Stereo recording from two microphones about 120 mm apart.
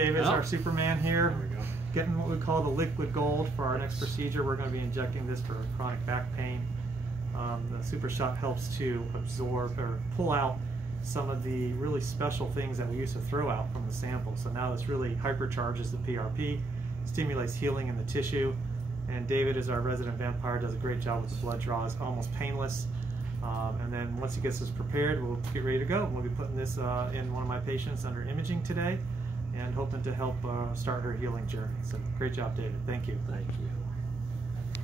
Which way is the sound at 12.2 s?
20° right (ahead or behind).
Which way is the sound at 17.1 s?
20° right (ahead or behind).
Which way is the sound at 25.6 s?
20° right (ahead or behind).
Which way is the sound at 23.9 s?
20° right (ahead or behind).